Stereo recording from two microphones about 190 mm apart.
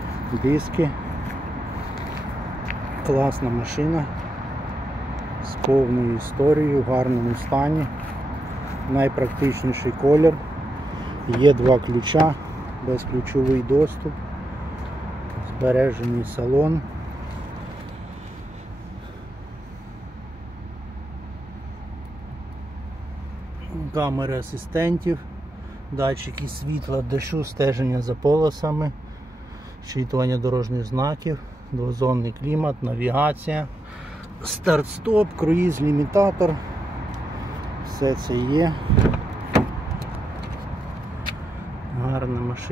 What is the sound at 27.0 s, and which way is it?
Speech, 15° right (ahead or behind).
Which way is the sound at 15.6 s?
10° right (ahead or behind).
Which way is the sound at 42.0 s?
15° right (ahead or behind).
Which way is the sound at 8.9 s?
10° right (ahead or behind).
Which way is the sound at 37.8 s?
20° right (ahead or behind).